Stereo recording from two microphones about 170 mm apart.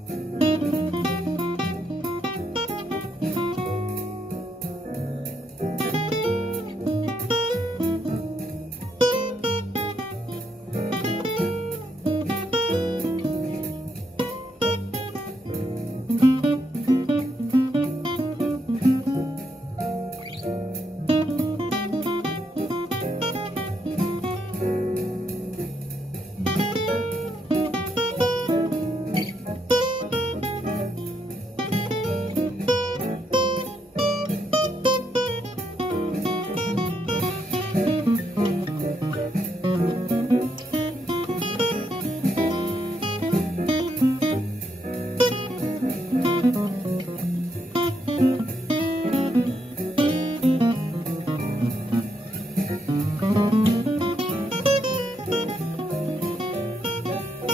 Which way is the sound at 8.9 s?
30° right (ahead or behind).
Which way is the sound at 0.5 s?
30° right (ahead or behind).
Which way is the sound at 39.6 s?
30° right (ahead or behind).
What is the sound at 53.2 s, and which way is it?
Music, 30° right (ahead or behind).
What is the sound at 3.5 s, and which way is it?
Music, 35° right (ahead or behind).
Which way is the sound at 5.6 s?
35° right (ahead or behind).